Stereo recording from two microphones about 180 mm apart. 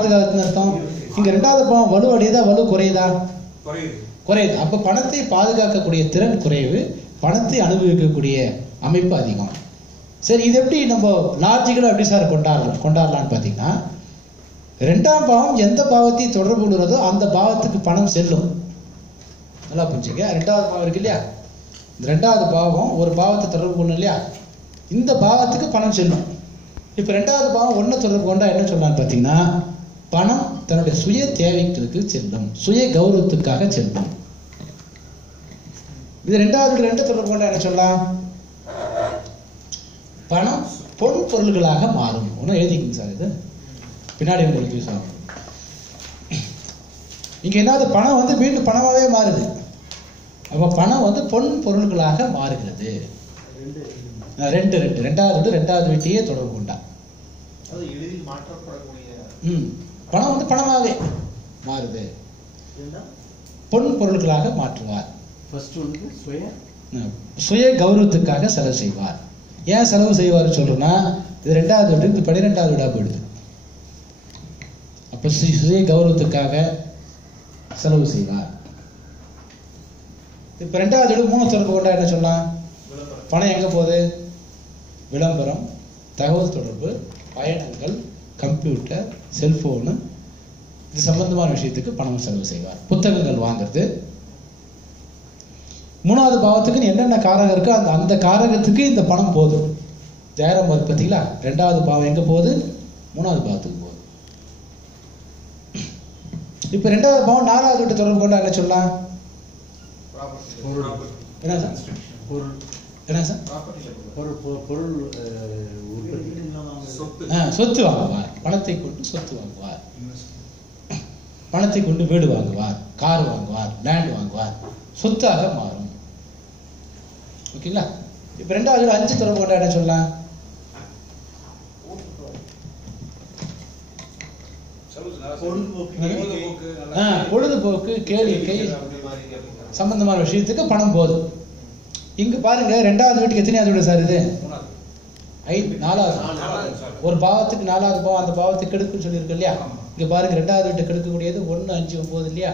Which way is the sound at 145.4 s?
45° right (ahead or behind).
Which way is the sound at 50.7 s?
45° right (ahead or behind).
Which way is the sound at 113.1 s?
45° right (ahead or behind).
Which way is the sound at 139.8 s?
45° right (ahead or behind).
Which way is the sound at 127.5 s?
45° right (ahead or behind).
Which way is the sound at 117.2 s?
45° right (ahead or behind).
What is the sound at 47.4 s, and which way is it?
Speech, 45° right (ahead or behind).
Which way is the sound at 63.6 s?
50° right (ahead or behind).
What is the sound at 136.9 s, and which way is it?
A man's voice, 50° right (ahead or behind).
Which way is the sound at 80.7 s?
50° right (ahead or behind).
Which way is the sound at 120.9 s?
45° right (ahead or behind).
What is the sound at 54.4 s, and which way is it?
Speech, 45° right (ahead or behind).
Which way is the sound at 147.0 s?
45° right (ahead or behind).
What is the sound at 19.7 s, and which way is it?
A man's voice, 45° right (ahead or behind).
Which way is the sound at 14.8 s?
50° right (ahead or behind).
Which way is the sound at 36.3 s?
50° right (ahead or behind).